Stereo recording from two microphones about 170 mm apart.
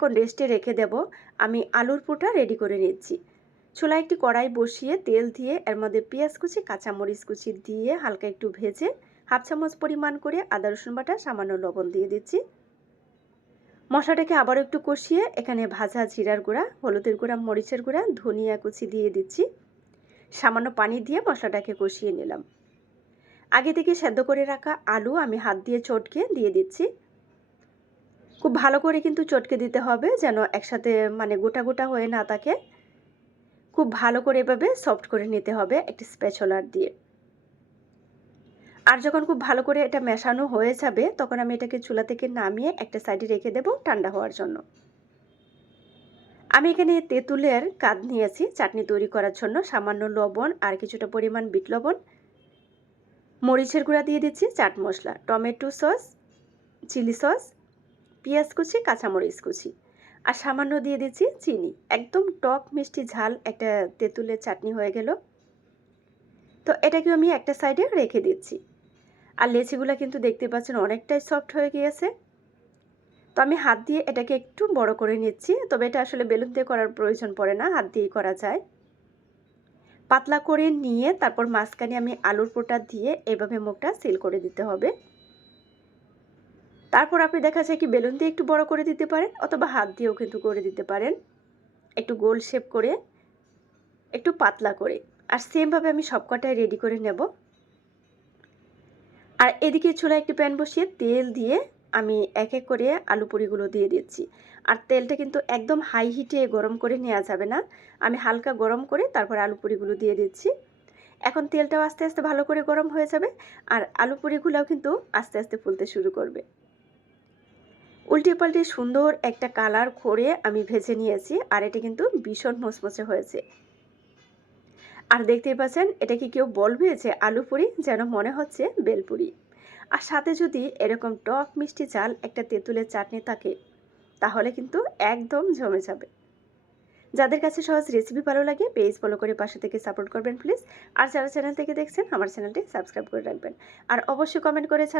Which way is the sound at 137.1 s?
15° right (ahead or behind).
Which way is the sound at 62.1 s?
15° right (ahead or behind).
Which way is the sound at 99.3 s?
15° right (ahead or behind).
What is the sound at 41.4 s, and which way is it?
Speech, 15° right (ahead or behind).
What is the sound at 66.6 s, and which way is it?
Speech, 15° right (ahead or behind).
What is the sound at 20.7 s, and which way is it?
A woman's voice, 15° right (ahead or behind).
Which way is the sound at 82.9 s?
15° right (ahead or behind).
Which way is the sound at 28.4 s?
15° right (ahead or behind).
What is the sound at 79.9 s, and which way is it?
Speech, 15° right (ahead or behind).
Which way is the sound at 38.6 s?
15° right (ahead or behind).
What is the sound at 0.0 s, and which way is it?
Speech, 15° right (ahead or behind).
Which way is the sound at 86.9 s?
15° right (ahead or behind).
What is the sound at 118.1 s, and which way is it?
Speech, 15° right (ahead or behind).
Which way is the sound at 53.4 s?
10° right (ahead or behind).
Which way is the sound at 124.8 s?
15° right (ahead or behind).